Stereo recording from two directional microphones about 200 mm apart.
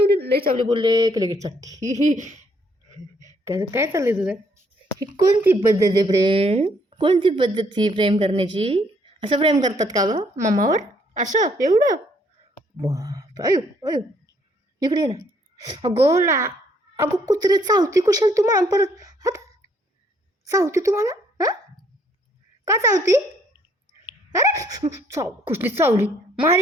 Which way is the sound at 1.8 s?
35° right (ahead or behind).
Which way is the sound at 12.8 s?
20° right (ahead or behind).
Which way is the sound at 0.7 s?
20° right (ahead or behind).